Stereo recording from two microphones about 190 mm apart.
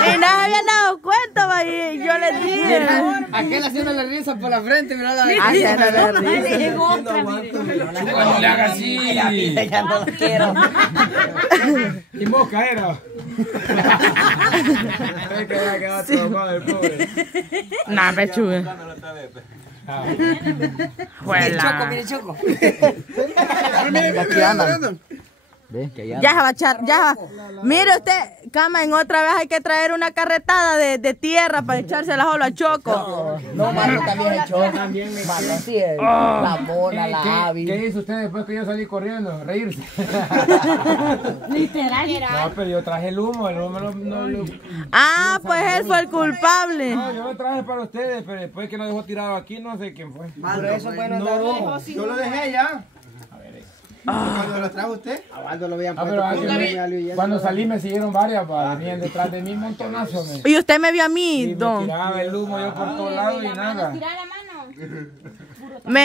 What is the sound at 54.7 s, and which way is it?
Speech, centre (ahead or behind).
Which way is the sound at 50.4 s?
50° right (ahead or behind).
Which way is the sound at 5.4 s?
10° left (ahead or behind).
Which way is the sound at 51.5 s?
35° right (ahead or behind).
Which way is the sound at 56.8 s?
15° left (ahead or behind).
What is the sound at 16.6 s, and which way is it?
Speech, 45° left (ahead or behind).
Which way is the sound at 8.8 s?
25° right (ahead or behind).